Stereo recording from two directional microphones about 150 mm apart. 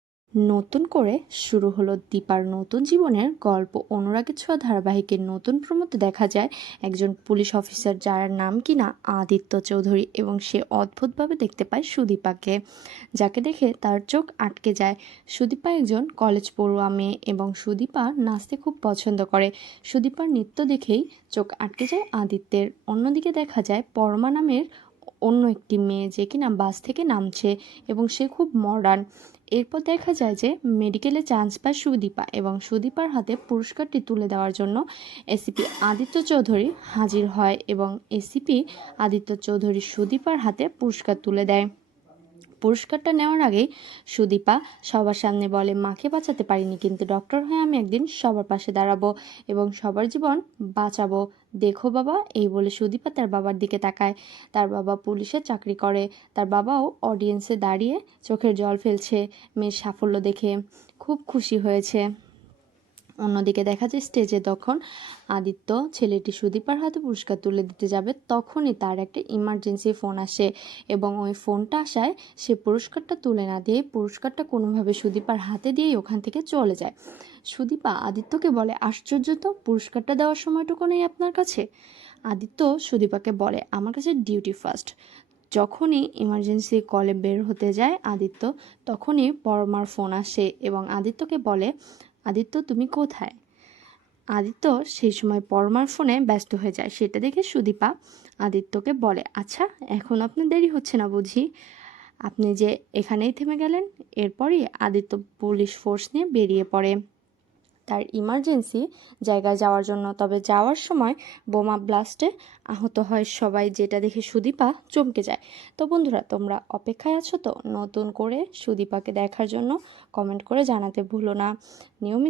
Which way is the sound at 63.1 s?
20° right (ahead or behind).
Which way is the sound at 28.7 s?
40° right (ahead or behind).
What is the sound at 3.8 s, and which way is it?
Speech, 20° right (ahead or behind).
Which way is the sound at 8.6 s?
50° right (ahead or behind).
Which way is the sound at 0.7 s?
40° right (ahead or behind).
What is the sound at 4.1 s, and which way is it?
Speech, 30° right (ahead or behind).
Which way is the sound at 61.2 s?
35° right (ahead or behind).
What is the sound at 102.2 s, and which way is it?
A woman's voice, 50° right (ahead or behind).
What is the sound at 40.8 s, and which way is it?
A woman's voice, 40° right (ahead or behind).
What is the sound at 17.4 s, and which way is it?
Speech, 30° right (ahead or behind).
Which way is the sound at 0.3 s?
30° right (ahead or behind).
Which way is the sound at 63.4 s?
40° right (ahead or behind).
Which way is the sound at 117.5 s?
20° right (ahead or behind).